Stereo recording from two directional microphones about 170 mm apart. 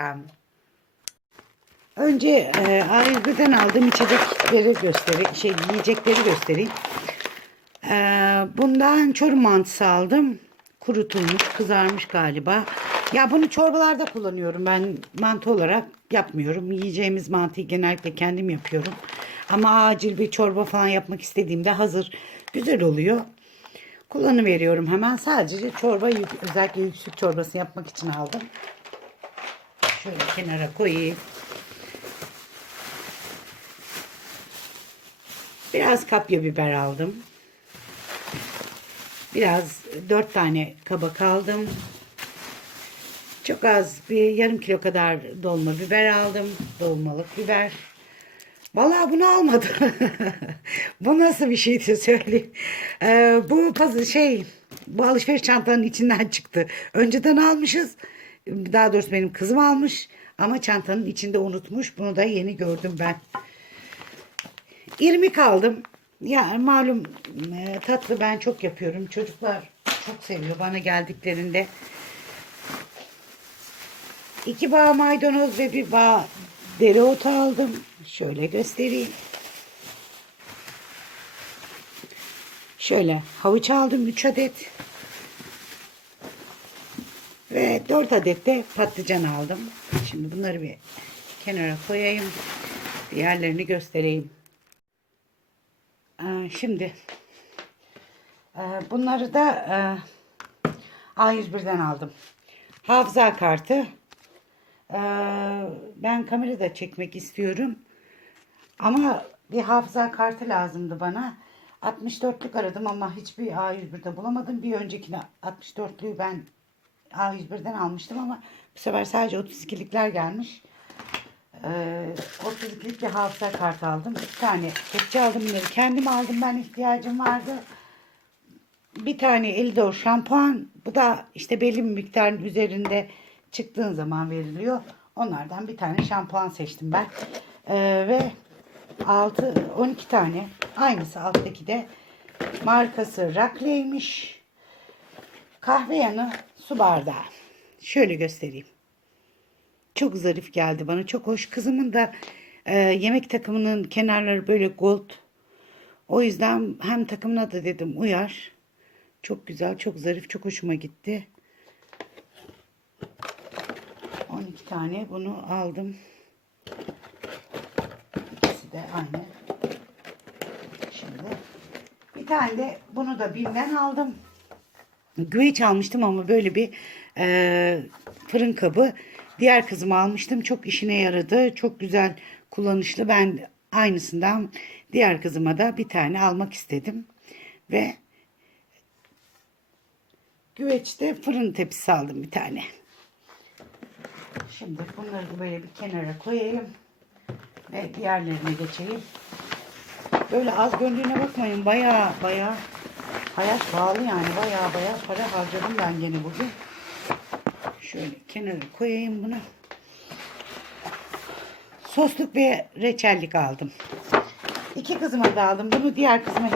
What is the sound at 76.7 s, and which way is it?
Speech, 35° right (ahead or behind).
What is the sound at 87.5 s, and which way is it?
Speech, 45° right (ahead or behind).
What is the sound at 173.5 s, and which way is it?
Speech, 35° right (ahead or behind).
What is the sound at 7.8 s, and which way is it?
Speech, 50° right (ahead or behind).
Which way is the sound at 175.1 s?
50° right (ahead or behind).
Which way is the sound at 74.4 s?
55° right (ahead or behind).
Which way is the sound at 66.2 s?
40° right (ahead or behind).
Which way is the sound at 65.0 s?
55° right (ahead or behind).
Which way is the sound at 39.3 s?
50° right (ahead or behind).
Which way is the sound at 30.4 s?
55° right (ahead or behind).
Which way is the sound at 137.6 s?
30° right (ahead or behind).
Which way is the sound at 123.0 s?
30° right (ahead or behind).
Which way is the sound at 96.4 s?
45° right (ahead or behind).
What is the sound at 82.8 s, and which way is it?
Speech, 35° right (ahead or behind).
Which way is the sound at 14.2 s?
30° right (ahead or behind).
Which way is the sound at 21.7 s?
40° right (ahead or behind).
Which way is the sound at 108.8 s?
35° right (ahead or behind).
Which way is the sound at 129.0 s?
30° right (ahead or behind).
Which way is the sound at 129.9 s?
30° right (ahead or behind).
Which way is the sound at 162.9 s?
5° left (ahead or behind).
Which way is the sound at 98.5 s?
25° right (ahead or behind).